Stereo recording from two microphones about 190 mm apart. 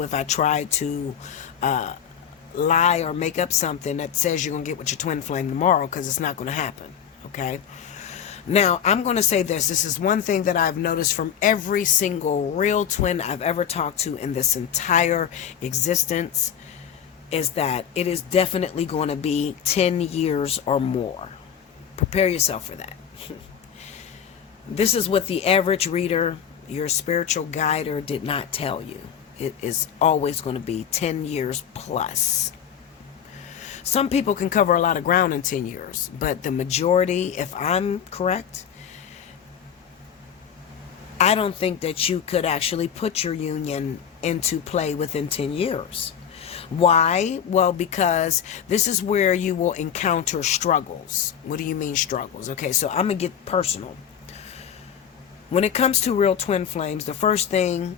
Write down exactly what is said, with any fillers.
If I try to uh, lie or make up something that says you're going to get with your twin flame tomorrow, because it's not going to happen, okay? Now, I'm going to say this. This is one thing that I've noticed from every single real twin I've ever talked to in this entire existence, is that it is definitely going to be ten years or more. Prepare yourself for that. This is what the average reader, your spiritual guider, did not tell you. It is always going to be ten years plus. Some people can cover a lot of ground in ten years, but the majority, if I'm correct, I don't think that you could actually put your union into play within ten years. Why? Well, because this is where you will encounter struggles. What do you mean struggles? Okay, so I'm going to get personal. When it comes to real twin flames, the first thing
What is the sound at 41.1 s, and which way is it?
Speech, 35° left (ahead or behind).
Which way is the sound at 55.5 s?
35° left (ahead or behind).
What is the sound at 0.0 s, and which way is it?
Speech, 40° left (ahead or behind).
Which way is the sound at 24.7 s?
30° left (ahead or behind).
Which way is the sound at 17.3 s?
35° left (ahead or behind).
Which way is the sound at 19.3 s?
35° left (ahead or behind).